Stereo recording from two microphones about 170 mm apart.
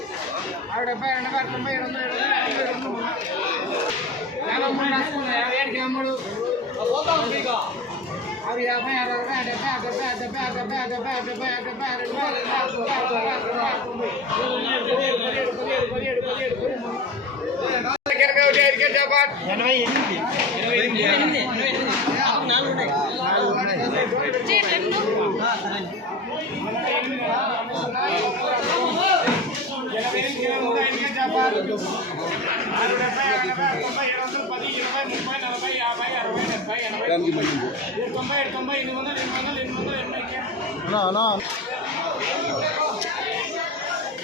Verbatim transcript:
డెబ్బై రెండు వేల తొంభై ఏడు వందల యాభై మూడు రాసుకున్నా యాభై ఏడుకి అమ్ముడు అవి యాభై అరవై అరవై డెబ్బై డెబ్బై డెబ్బై డెబ్బై డెబ్బై డెబ్బై డెబ్బై రెండు వేల పదిహేడు పదిహేడు పదిహేడు పదిహేడు ఎనభై ఎనిమిది తొంభై తొంభై ఎనిమిది వందలు ఎనిమిది వందలు ఎనిమిది వందలు ఎనభై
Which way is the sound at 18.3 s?
90° right.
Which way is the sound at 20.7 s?
90° right.